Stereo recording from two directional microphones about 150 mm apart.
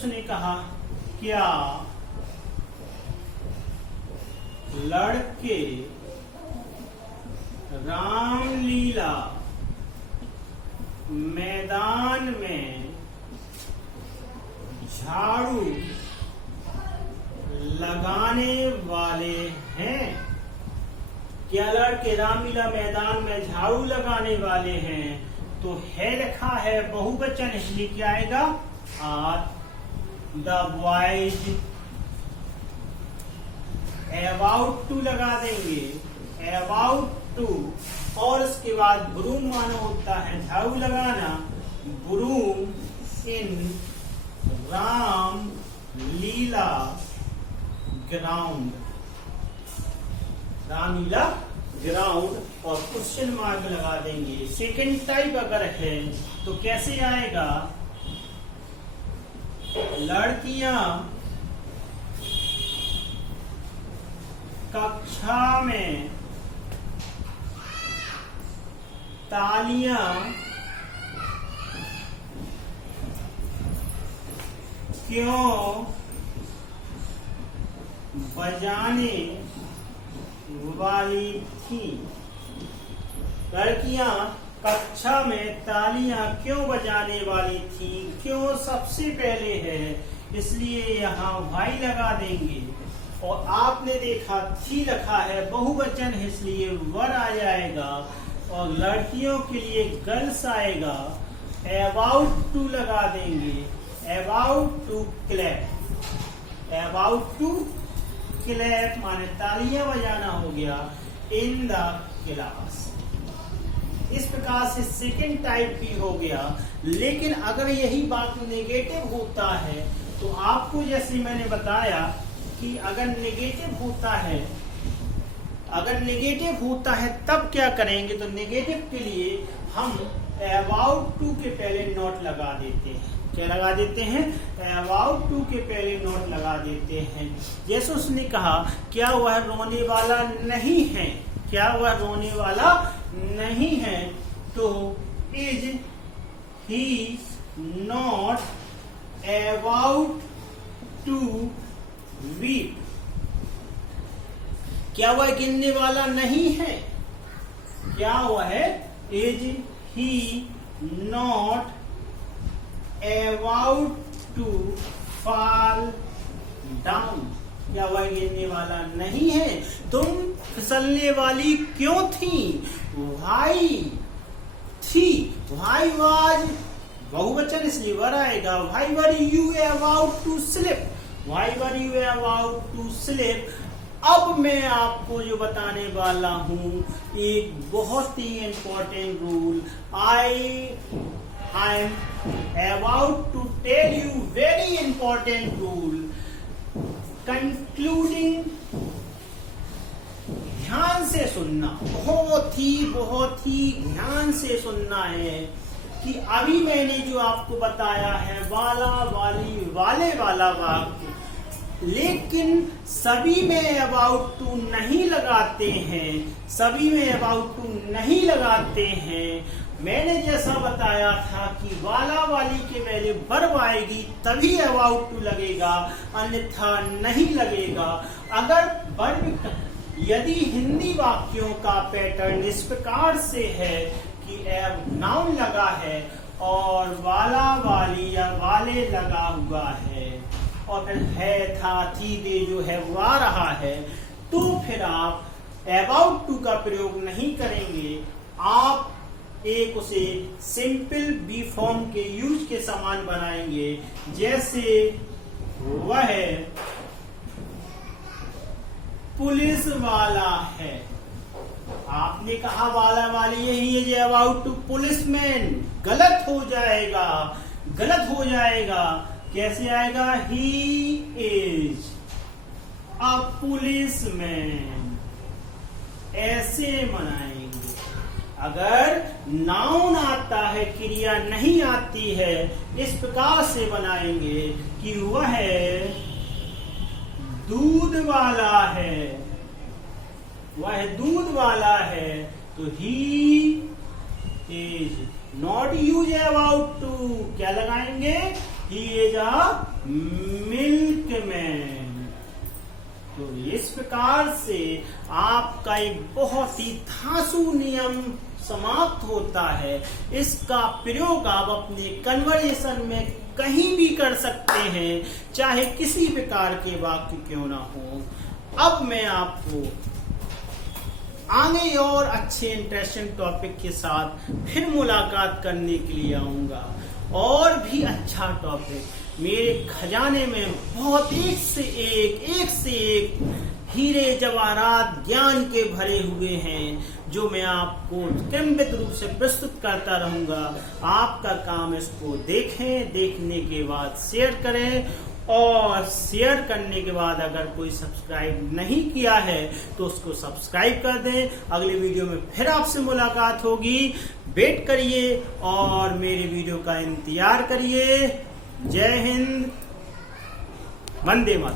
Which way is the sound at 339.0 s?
15° right (ahead or behind).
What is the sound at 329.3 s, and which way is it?
A man's voice, 10° right (ahead or behind).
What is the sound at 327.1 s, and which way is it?
A man's voice, 10° right (ahead or behind).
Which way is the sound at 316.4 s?
25° right (ahead or behind).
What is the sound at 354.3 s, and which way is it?
Speech, centre (ahead or behind).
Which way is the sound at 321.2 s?
20° right (ahead or behind).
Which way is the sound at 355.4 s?
10° right (ahead or behind).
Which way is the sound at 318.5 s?
10° right (ahead or behind).